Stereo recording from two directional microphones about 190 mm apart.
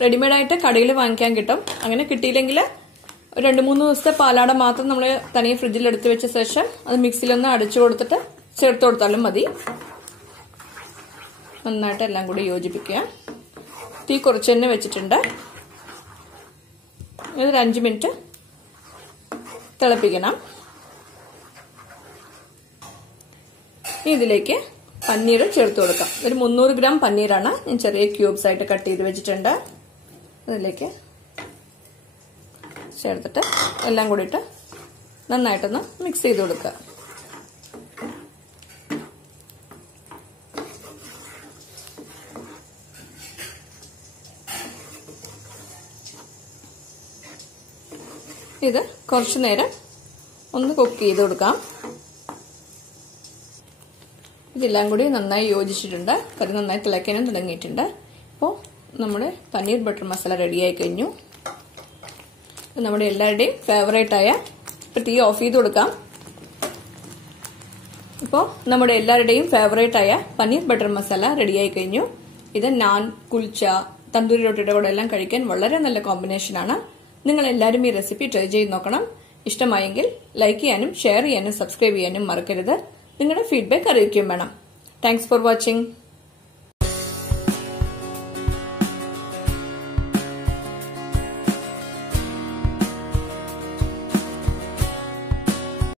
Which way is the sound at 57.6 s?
30° left (ahead or behind).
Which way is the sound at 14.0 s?
25° left (ahead or behind).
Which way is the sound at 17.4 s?
30° left (ahead or behind).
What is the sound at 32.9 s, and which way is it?
A woman's voice, 30° left (ahead or behind).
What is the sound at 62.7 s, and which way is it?
A woman's voice, 30° left (ahead or behind).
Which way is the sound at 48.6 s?
30° left (ahead or behind).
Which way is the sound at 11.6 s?
30° left (ahead or behind).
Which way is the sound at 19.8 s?
30° left (ahead or behind).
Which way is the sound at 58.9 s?
25° left (ahead or behind).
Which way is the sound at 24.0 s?
30° left (ahead or behind).